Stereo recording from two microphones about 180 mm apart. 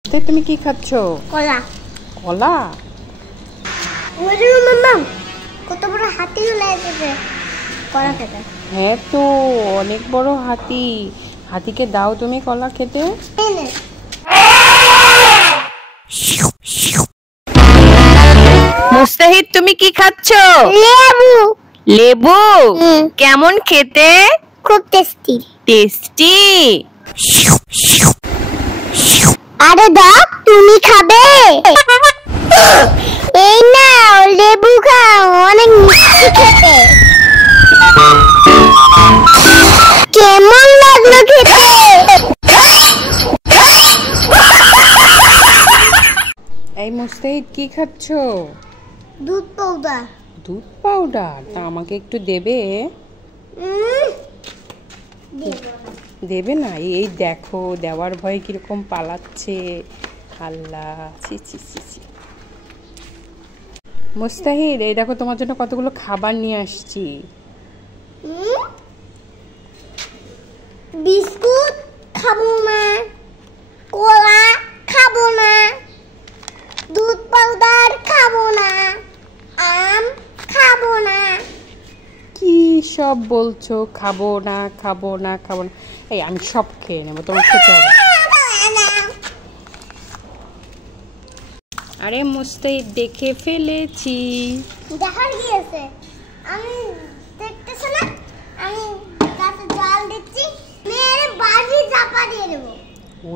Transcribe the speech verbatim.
তুমি কি খাচ্ছো? কলা। কলা? ওরে মাম্মা কত বড় হাতি চলে এসেছে কলা খেতে। হ্যাঁ তো অনেক বড় হাতি। হাতিকে দাও তুমি কলা খেতে। মুস্তাহিদ তুমি কি খাচ্ছো? লেবু। লেবু? কেমন খেতে? খুব টেস্টি। টেস্টি? আরে দাও তুমি খাবে। এই নাও লেবু খাও, অনেক মিষ্টি খেতে। কেমন লাগলো খেতে? এই মুস্তাহিদ কি খাচ্ছো? দুধ পাউডার। দুধ পাউডার? তা আমাকে একটু দেবে? দেবে না? এই দেখো দেওয়ার ভয়ে কিরকম পালাচ্ছে। আল্লাহ ছি ছি ছি ছি। মুস্তাহিদ এই দেখো তোমার জন্য কতগুলো খাবার নিয়ে আসছি। বিস্কুট খাবো না, কলা খাবো না, দুধ পাউডার খাবো না, আম খাবো না। কি সব বলছো? খাবো না খাবো না খাবো না। এই আমি সব খেয়ে নেবো, তোমার খেতে হবে। আরে মুস্তাহিদ দেখে ফেলেছি। দেখার কি আছে? আমি দেখতেছ না আমি গাছে জল দিচ্ছি, মেরে বাড়ি চাপা দিয়ে দেবো।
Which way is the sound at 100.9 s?
15° left (ahead or behind).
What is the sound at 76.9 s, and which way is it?
Child singing, 15° left (ahead or behind).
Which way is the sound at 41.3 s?
Centre (ahead or behind).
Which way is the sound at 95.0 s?
15° left (ahead or behind).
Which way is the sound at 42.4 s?
25° left (ahead or behind).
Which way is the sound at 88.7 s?
15° left (ahead or behind).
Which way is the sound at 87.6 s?
15° left (ahead or behind).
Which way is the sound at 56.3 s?
15° left (ahead or behind).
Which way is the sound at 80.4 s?
15° left (ahead or behind).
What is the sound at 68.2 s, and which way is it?
Speech, 30° left (ahead or behind).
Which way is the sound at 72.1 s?
25° left (ahead or behind).